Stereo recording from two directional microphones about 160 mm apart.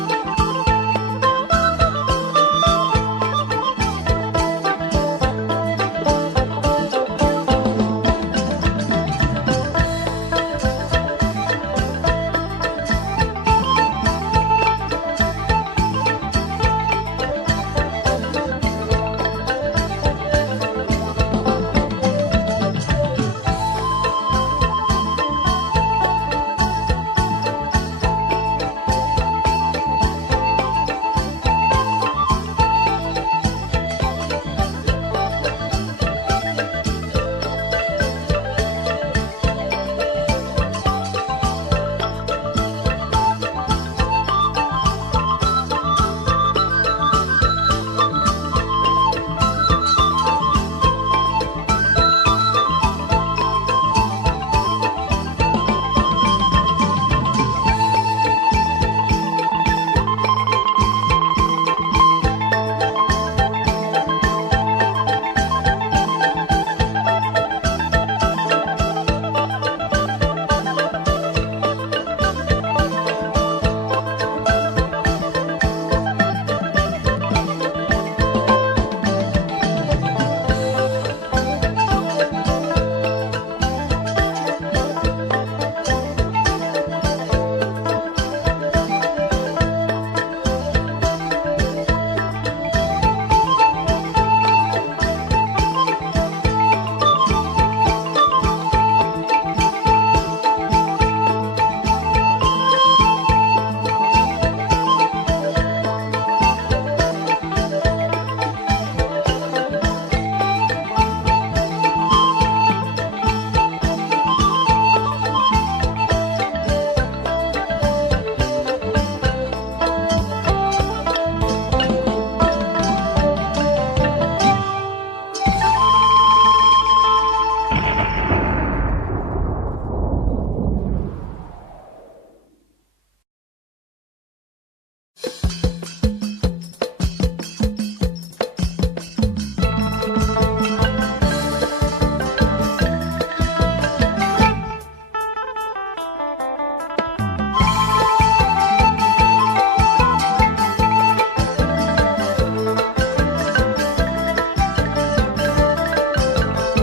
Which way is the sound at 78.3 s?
30° right (ahead or behind).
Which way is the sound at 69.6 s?
30° right (ahead or behind).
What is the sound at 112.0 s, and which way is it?
Music, 35° right (ahead or behind).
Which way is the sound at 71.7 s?
30° right (ahead or behind).